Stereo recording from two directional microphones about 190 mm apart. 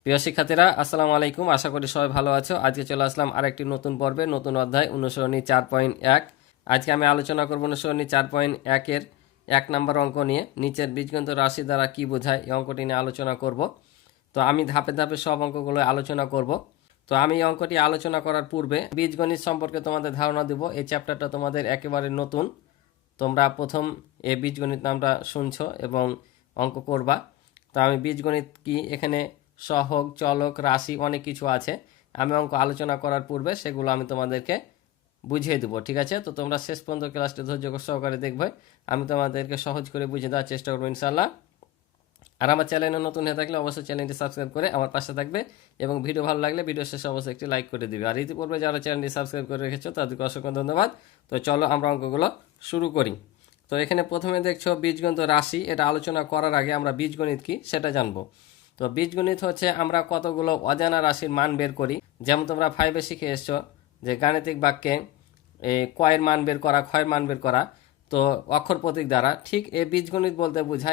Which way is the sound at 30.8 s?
45° left (ahead or behind).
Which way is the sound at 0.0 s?
55° left (ahead or behind).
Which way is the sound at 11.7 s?
30° left (ahead or behind).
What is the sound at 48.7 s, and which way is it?
Speech, 50° left (ahead or behind).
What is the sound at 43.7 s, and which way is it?
Speech, 25° left (ahead or behind).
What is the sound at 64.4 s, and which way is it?
Speech, 50° left (ahead or behind).